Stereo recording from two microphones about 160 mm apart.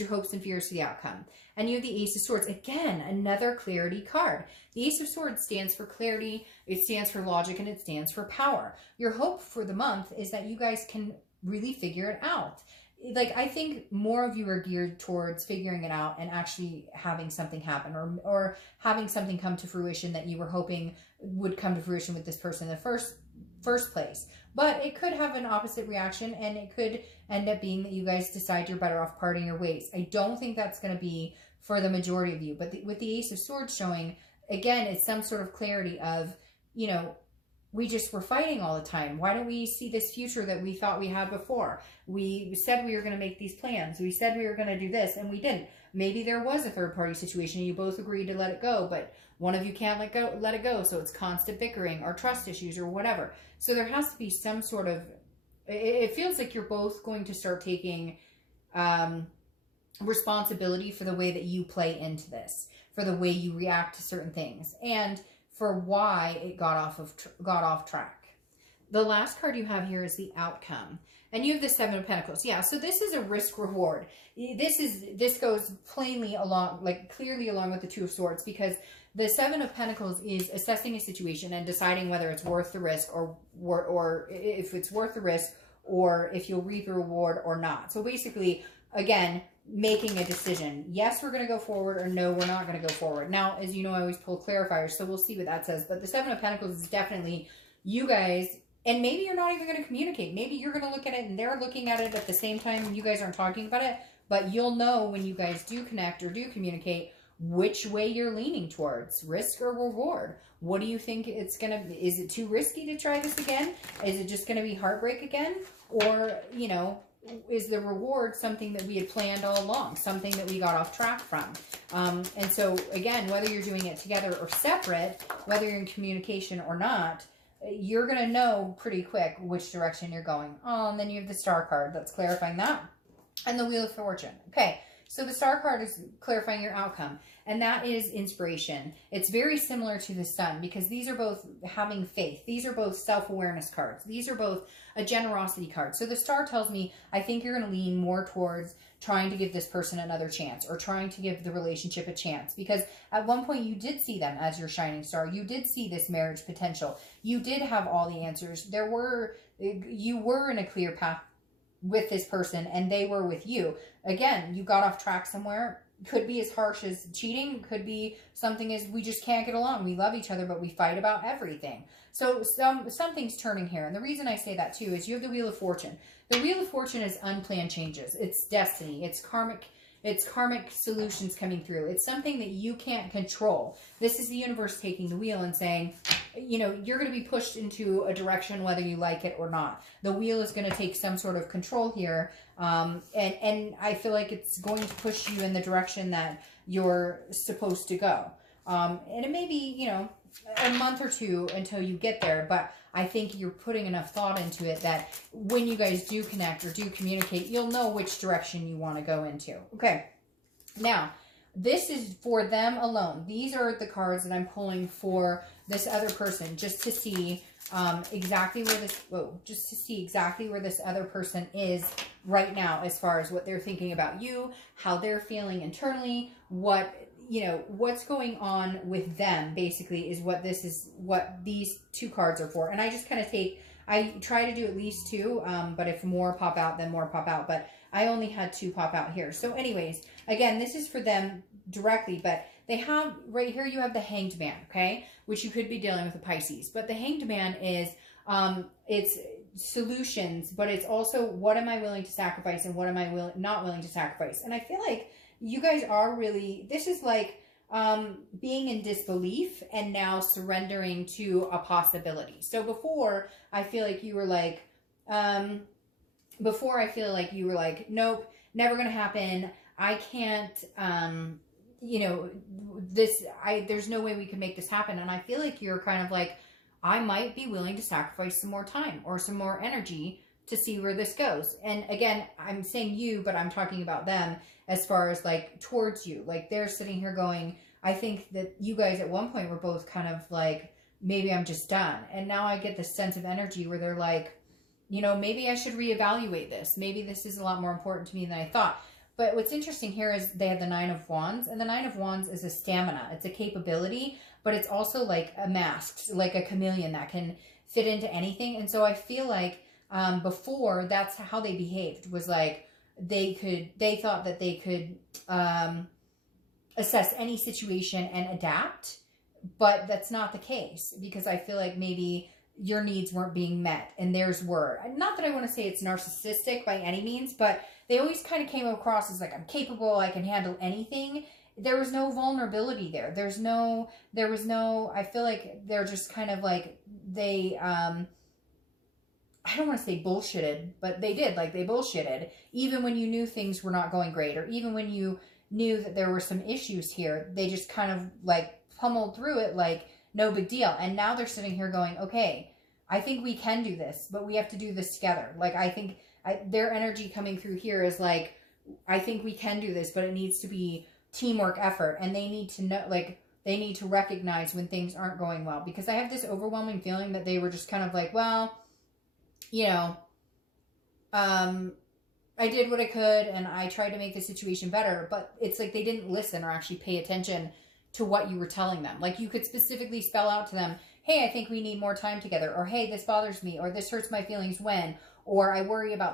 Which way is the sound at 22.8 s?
30° left (ahead or behind).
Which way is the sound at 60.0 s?
40° left (ahead or behind).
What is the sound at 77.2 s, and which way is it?
Speech, 35° left (ahead or behind).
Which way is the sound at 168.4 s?
30° left (ahead or behind).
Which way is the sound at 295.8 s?
40° left (ahead or behind).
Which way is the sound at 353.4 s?
25° left (ahead or behind).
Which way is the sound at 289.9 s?
35° left (ahead or behind).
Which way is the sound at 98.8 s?
40° left (ahead or behind).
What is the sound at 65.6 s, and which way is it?
Speech, 30° left (ahead or behind).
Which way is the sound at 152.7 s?
30° left (ahead or behind).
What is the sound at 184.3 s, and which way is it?
A woman's voice, 45° left (ahead or behind).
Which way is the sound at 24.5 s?
30° left (ahead or behind).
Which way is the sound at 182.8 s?
30° left (ahead or behind).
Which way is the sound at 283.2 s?
40° left (ahead or behind).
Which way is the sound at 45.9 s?
45° left (ahead or behind).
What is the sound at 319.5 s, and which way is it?
Speech, 30° left (ahead or behind).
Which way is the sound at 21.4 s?
30° left (ahead or behind).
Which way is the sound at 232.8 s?
40° left (ahead or behind).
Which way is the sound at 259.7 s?
45° left (ahead or behind).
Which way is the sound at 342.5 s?
25° left (ahead or behind).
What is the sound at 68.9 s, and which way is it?
Speech, 40° left (ahead or behind).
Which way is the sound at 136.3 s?
30° left (ahead or behind).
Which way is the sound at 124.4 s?
40° left (ahead or behind).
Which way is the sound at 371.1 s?
30° left (ahead or behind).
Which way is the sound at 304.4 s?
30° left (ahead or behind).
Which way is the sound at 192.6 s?
35° left (ahead or behind).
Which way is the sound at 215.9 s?
20° left (ahead or behind).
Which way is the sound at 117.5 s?
40° left (ahead or behind).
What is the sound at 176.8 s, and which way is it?
A woman's voice, 30° left (ahead or behind).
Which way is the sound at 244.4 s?
45° left (ahead or behind).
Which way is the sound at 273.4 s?
40° left (ahead or behind).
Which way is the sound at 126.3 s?
40° left (ahead or behind).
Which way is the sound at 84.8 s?
40° left (ahead or behind).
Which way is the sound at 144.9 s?
45° left (ahead or behind).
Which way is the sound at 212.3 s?
25° left (ahead or behind).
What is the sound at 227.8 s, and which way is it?
Speech, 40° left (ahead or behind).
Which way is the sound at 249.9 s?
40° left (ahead or behind).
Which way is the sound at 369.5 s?
30° left (ahead or behind).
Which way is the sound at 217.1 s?
35° left (ahead or behind).